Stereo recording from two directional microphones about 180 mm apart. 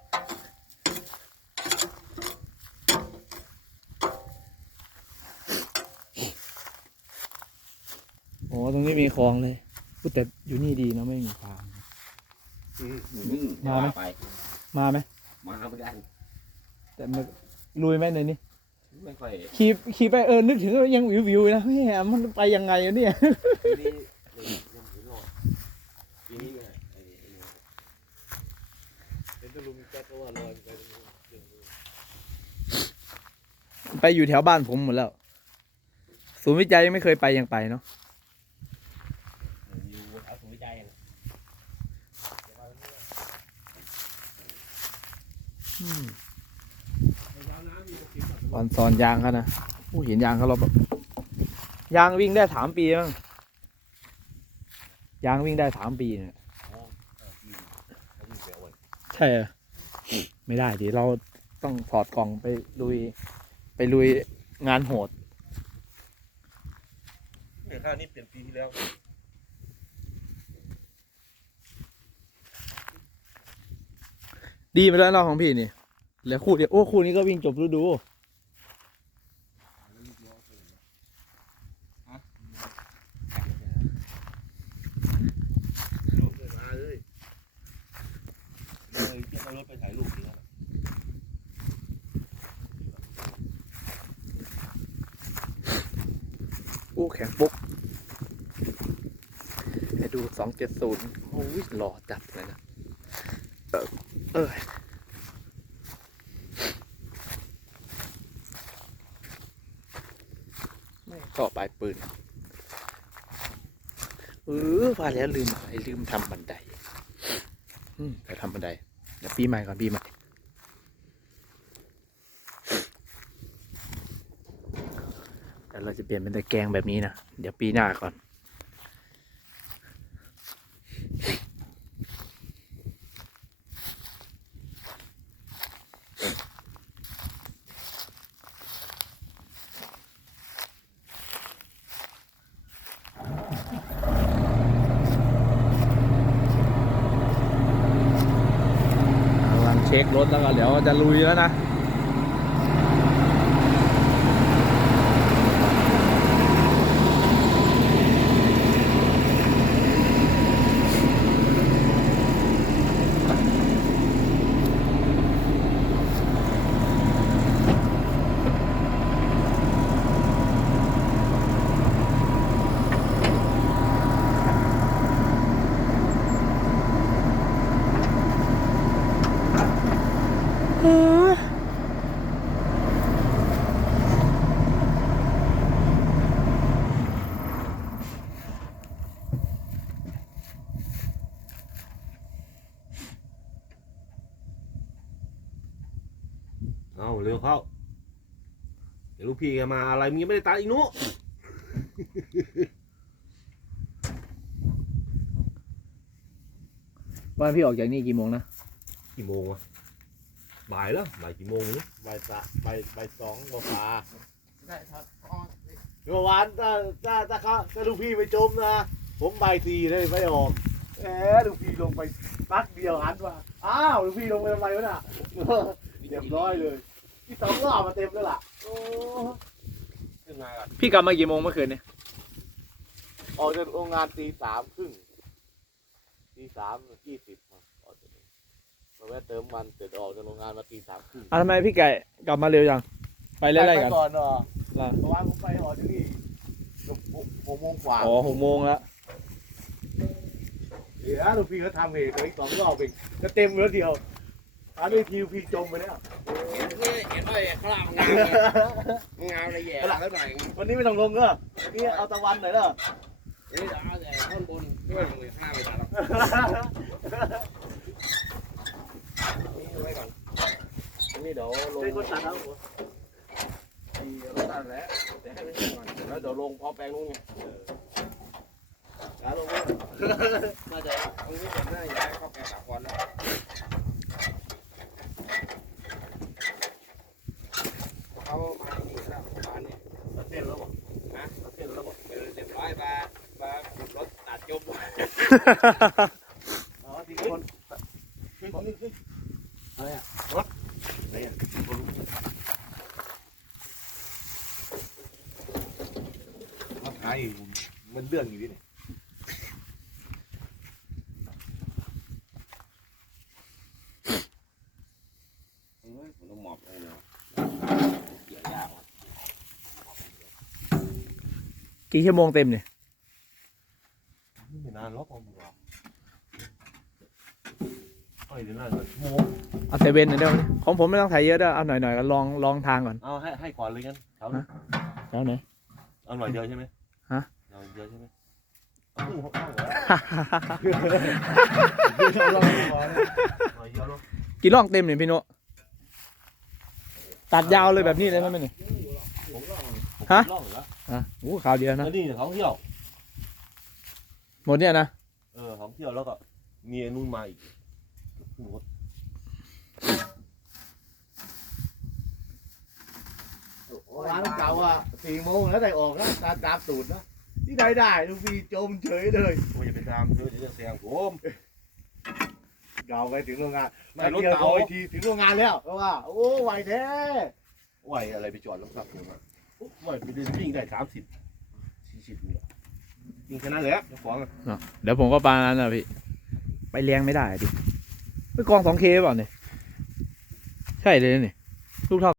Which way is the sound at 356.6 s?
Centre (ahead or behind).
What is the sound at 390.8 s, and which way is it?
Speech, 5° right (ahead or behind).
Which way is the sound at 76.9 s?
35° left (ahead or behind).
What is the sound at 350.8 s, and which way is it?
Speech, 10° left (ahead or behind).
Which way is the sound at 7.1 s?
10° left (ahead or behind).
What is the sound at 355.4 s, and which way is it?
Speech, 20° right (ahead or behind).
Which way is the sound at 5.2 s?
20° right (ahead or behind).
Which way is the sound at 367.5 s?
65° left (ahead or behind).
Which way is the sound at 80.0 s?
75° left (ahead or behind).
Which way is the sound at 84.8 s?
15° left (ahead or behind).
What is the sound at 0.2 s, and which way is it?
Stir, 25° right (ahead or behind).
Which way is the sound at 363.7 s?
70° left (ahead or behind).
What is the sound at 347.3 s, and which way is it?
Speech, 20° left (ahead or behind).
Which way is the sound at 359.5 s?
10° right (ahead or behind).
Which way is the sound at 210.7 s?
70° left (ahead or behind).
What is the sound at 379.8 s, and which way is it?
Speech, 80° right.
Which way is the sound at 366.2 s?
65° left (ahead or behind).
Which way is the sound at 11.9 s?
5° left (ahead or behind).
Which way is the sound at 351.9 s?
25° right (ahead or behind).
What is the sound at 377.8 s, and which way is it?
Speech, 55° right (ahead or behind).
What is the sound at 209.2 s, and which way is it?
Speech, 60° left (ahead or behind).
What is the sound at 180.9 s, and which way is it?
Vehicle, 10° right (ahead or behind).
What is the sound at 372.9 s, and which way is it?
Speech, 45° left (ahead or behind).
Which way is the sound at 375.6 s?
20° left (ahead or behind).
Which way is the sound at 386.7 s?
15° right (ahead or behind).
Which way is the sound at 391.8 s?
5° right (ahead or behind).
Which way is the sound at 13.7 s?
35° right (ahead or behind).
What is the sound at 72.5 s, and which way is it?
Walk, 5° left (ahead or behind).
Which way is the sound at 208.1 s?
20° left (ahead or behind).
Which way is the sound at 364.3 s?
65° left (ahead or behind).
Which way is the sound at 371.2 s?
55° left (ahead or behind).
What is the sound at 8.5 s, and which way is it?
Speech, 40° right (ahead or behind).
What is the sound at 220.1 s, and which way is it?
Speech, 20° left (ahead or behind).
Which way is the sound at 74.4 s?
20° left (ahead or behind).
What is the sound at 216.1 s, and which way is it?
Speech, 40° left (ahead or behind).